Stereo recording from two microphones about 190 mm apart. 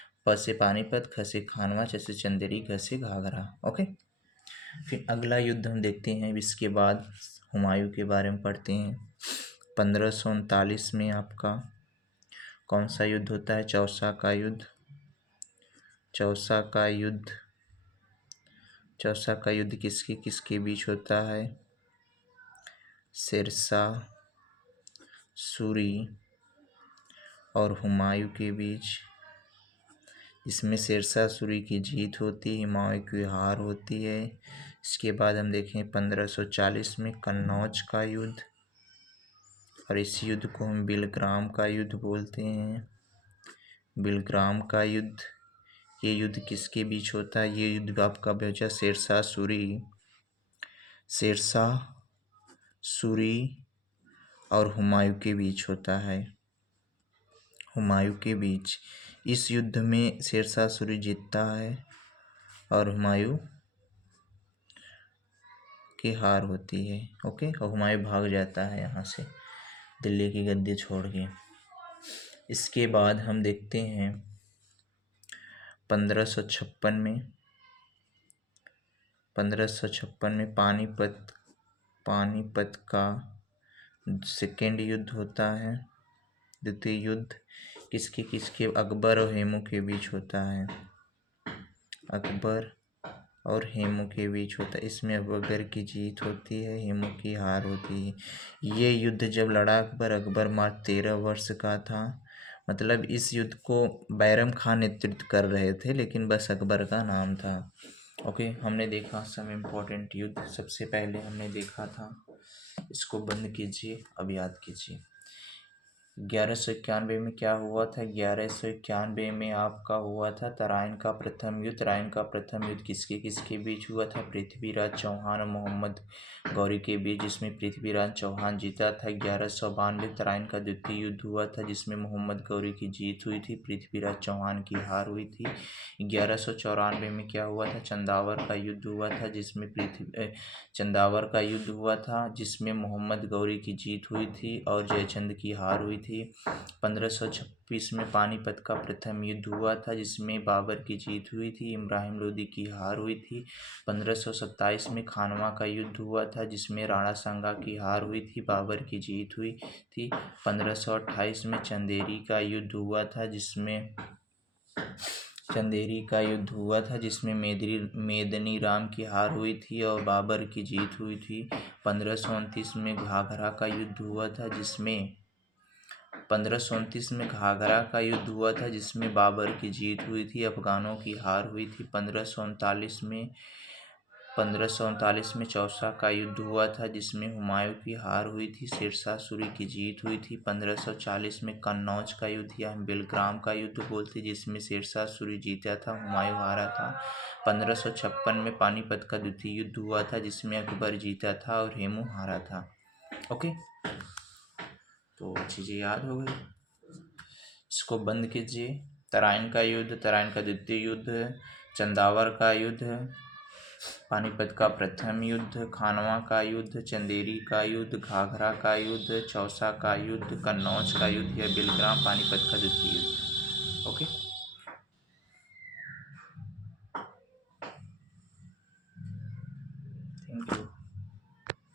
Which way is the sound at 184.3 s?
25° left (ahead or behind).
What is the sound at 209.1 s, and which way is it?
Speech, 20° left (ahead or behind).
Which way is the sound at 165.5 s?
35° left (ahead or behind).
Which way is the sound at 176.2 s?
25° left (ahead or behind).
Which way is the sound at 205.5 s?
15° left (ahead or behind).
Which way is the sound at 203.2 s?
25° left (ahead or behind).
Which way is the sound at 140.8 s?
25° left (ahead or behind).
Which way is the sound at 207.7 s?
25° left (ahead or behind).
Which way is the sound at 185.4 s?
25° left (ahead or behind).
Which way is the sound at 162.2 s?
30° left (ahead or behind).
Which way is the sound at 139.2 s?
25° left (ahead or behind).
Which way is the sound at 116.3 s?
25° left (ahead or behind).